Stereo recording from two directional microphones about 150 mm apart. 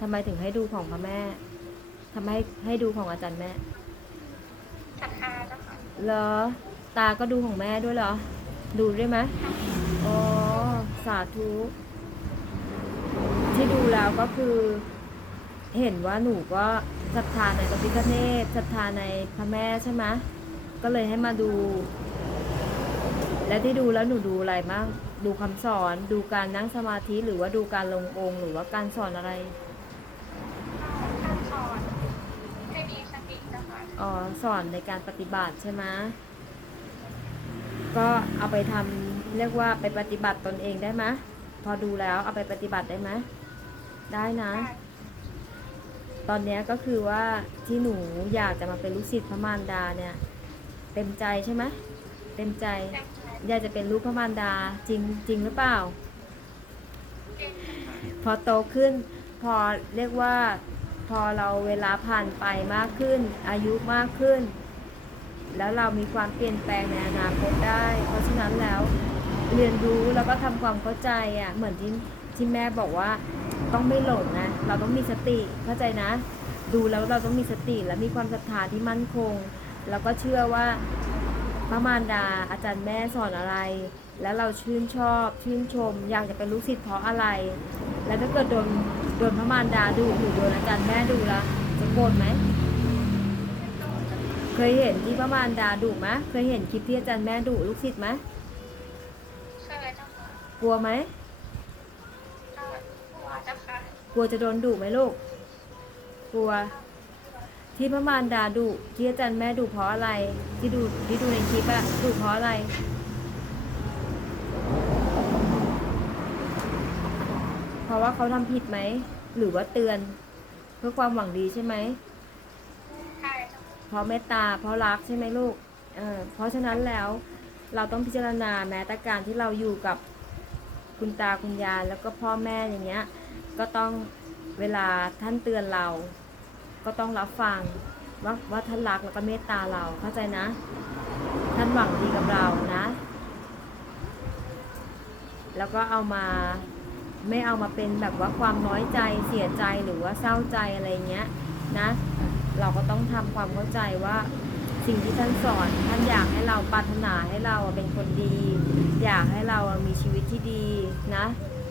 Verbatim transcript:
ทำไมถึงให้ดูของพระแม่ทำไมให้ดูของอาจารย์แม่ศรัทธาแล้วค่ะเหรอตาก็ดูของแม่ด้วยเหรอดูได้ไหมอ๋อสาธุที่ดูแล้วก็คือเห็นว่าหนูก็ศรัทธาในพระพิฆเนศศรัทธาในพระแม่ใช่ไหมก็เลยให้มาดูและที่ดูแล้วหนูดูอะไรบ้างดูคำสอนดูการนั่งสมาธิหรือว่าดูการลงองค์หรือว่าการสอนอะไรการสอนให้มีสตินะคะอ๋อสอนในการปฏิบัติใช่ไหมก็เอาไปทำเรียกว่าไปปฏิบัติตนเองได้ไหมพอดูแล้วเอาไปปฏิบัติได้ไหมได้นะตอนนี้ก็คือว่าที่หนูอยากจะมาเป็นลูกศิษย์พระมารดาเนี่ยเต็มใจใช่ไหมเต็มใจอยากจะเป็นลูกพระมารดาจริงจริงหรือเปล่าพอโตขึ้นพอเรียกว่าพอเราเวลาผ่านไปมากขึ้นอายุมากขึ้นแล้วเรามีความเปลี่ยนแปลงในอนาคตได้เพราะฉะนั้นแล้วเรียนรู้แล้วก็ทำความเข้าใจอ่ะเหมือนที่ที่แม่บอกว่าต้องไม่หลงนะเราต้องมีสติเข้าใจนะดูแล้วเราต้องมีสติและมีความศรัทธาที่มั่นคงแล้วก็เชื่อว่าพระมารดาอาจารย์แม่สอนอะไรแล้วเราชื่นชอบชื่นชมอยากจะเป็นลูกศิษย์เพราะอะไรแล้วถ้าเกิดโดนโดนพระมารดาดูหรือโดนอาจารย์แม่ดูละจะโกรธไหมเคยเห็นที่พระมารดาดุไหมเคยเห็นคลิปที่อาจารย์แม่ดุลูกศิษย์ไหมเคยจ้ะค่ะกลัวไหมกลัวจ้ะค่ะกลัวจะโดนดุไหมลูกกลัวที่พระมารดาดุที่อาจารย์แม่ดุเพราะอะไรที่ดูที่ดูในคลิปอะดุเพราะอะไรเพราะว่าเขาทำผิดไหมหรือว่าเตือนเพื่อความหวังดีใช่ไหมใช่เพราะเมตตาเพราะรักใช่ไหมลูกเออเพราะฉะนั้นแล้วเราต้องพิจารณาแม้แต่การที่เราอยู่กับคุณตาคุณยายแล้วก็พ่อแม่อย่างเงี้ยก็ต้องเวลาท่านเตือนเราก็ต้องรับฟังว่าว่าท่านรักแล้วก็เมตตาเราเข้าใจนะท่านหวังดีกับเรานะแล้วก็เอามาไม่เอามาเป็นแบบว่าความน้อยใจเสียใจหรือว่าเศร้าใจอะไรเงี้ยนะเราก็ต้องทำความเข้าใจว่าสิ่งที่ท่านสอนท่านอยากให้เราปรารถนาให้เราเป็นคนดีอยากให้เรามีชีวิตที่ดีนะ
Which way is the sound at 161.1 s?
10° left (ahead or behind).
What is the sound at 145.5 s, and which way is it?
Speech, 10° left (ahead or behind).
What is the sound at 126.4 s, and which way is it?
A woman's voice, 10° left (ahead or behind).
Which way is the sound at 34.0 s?
10° left (ahead or behind).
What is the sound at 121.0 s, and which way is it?
A woman's voice, 10° left (ahead or behind).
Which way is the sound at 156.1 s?
10° left (ahead or behind).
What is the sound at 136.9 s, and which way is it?
A woman's voice, 10° left (ahead or behind).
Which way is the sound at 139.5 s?
10° left (ahead or behind).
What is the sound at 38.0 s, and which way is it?
Speech, 10° left (ahead or behind).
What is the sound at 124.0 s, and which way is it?
A woman's voice, 5° left (ahead or behind).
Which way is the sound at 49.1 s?
10° left (ahead or behind).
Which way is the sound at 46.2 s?
10° left (ahead or behind).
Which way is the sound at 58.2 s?
10° left (ahead or behind).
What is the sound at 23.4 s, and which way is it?
Speech, 10° left (ahead or behind).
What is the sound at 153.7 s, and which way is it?
Speech, 10° left (ahead or behind).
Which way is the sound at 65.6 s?
10° left (ahead or behind).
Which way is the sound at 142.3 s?
10° left (ahead or behind).